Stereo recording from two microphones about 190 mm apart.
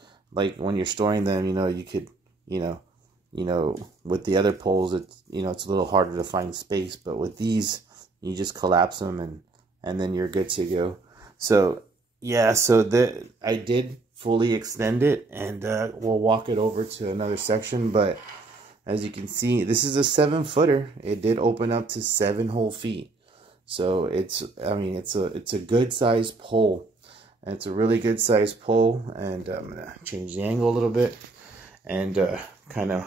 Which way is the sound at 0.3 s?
25° right (ahead or behind).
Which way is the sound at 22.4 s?
30° right (ahead or behind).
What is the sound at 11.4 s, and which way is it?
Speech, 15° right (ahead or behind).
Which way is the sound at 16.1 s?
25° right (ahead or behind).